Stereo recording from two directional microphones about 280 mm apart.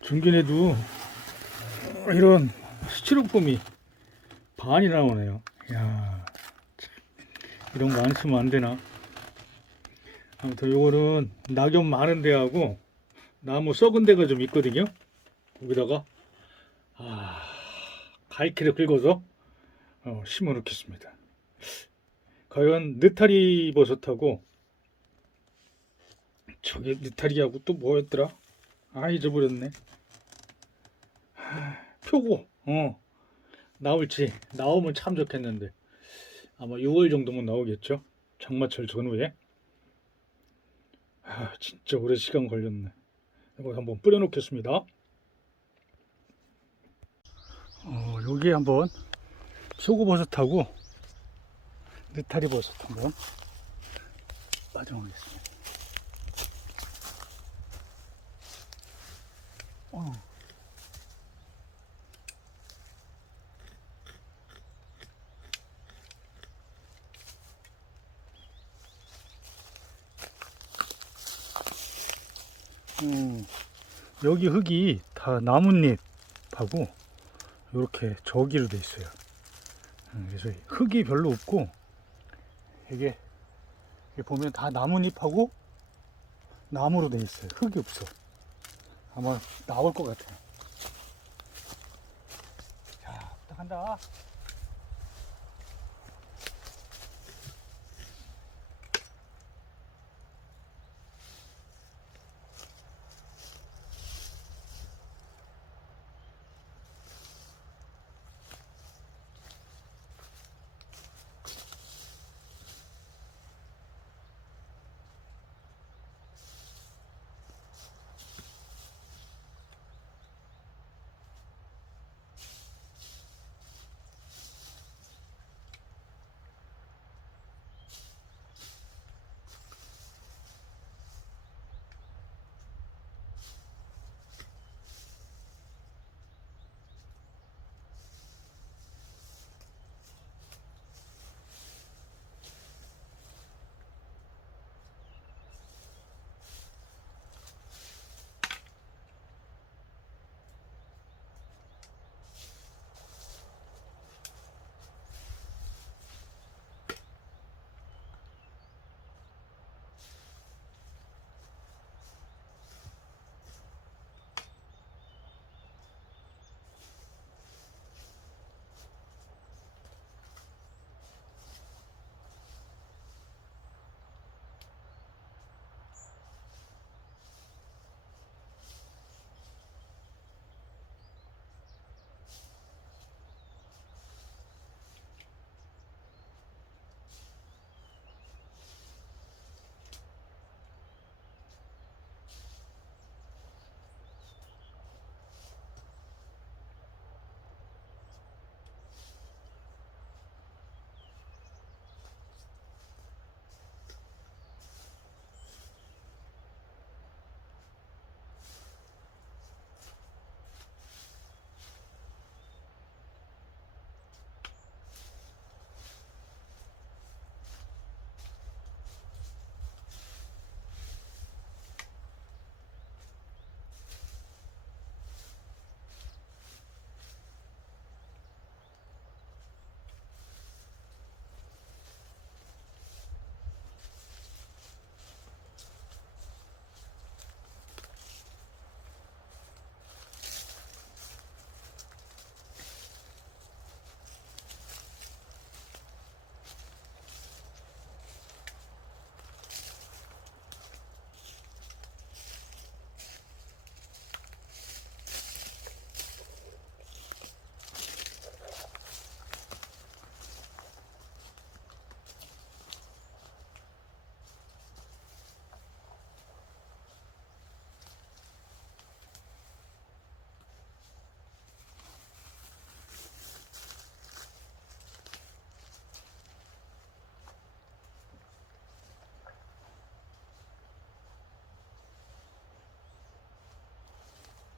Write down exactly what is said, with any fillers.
중견에도 이런 스티로폼이 반이 나오네요. 이야, 이런 거 안 쓰면 안 되나? 아무튼 요거는 낙엽 많은 데하고 나무 썩은 데가 좀 있거든요. 여기다가 아, 갈퀴를 긁어서 어, 심어 놓겠습니다. 과연 느타리 버섯하고 저기 느타리하고 또 뭐였더라? 아, 잊어버렸네. 하, 표고 어 나올지 나오면 참 좋겠는데 아마 유월 정도면 나오겠죠. 장마철 전후에. 아, 진짜 오래 시간 걸렸네. 이거 한번 뿌려 놓겠습니다. 어, 여기 한번 표고버섯하고 느타리 버섯 한번 빠져보겠습니다. 어. 음, 여기 흙이 다 나뭇잎하고 이렇게 저기로 돼 있어요. 그래서 흙이 별로 없고 이게, 이게 보면 다 나뭇잎하고 나무로 돼 있어요. 흙이 없어. 아마 나올 것 같아요. 자, 부탁한다.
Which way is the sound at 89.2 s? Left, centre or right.
Centre.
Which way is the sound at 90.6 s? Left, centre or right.
Right.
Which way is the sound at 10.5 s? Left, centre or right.
Centre.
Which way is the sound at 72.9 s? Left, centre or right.
Right.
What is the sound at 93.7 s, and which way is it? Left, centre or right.
Speech, centre.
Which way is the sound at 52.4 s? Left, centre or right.
Right.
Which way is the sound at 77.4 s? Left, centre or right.
Centre.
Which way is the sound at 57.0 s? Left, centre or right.
Centre.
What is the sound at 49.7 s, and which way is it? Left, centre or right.
Speech, centre.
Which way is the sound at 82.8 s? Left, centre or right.
Centre.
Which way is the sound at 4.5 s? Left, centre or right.
Centre.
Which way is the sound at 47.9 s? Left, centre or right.
Centre.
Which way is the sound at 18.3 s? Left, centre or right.
Centre.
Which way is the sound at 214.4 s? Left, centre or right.
Centre.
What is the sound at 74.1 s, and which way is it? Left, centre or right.
Speech, centre.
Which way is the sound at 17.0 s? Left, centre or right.
Centre.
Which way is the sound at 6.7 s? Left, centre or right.
Centre.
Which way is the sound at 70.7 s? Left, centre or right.
Centre.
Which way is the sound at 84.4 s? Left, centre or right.
Centre.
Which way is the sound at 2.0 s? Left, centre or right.
Centre.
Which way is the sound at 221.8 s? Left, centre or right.
Centre.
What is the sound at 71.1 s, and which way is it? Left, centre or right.
Walk, centre.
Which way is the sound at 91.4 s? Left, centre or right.
Centre.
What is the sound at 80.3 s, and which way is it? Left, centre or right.
Speech, centre.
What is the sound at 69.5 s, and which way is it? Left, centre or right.
Walk, centre.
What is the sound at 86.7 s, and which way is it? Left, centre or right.
Speech, centre.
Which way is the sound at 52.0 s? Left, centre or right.
Centre.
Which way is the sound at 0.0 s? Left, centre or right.
Centre.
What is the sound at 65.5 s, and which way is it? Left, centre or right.
Scissors, centre.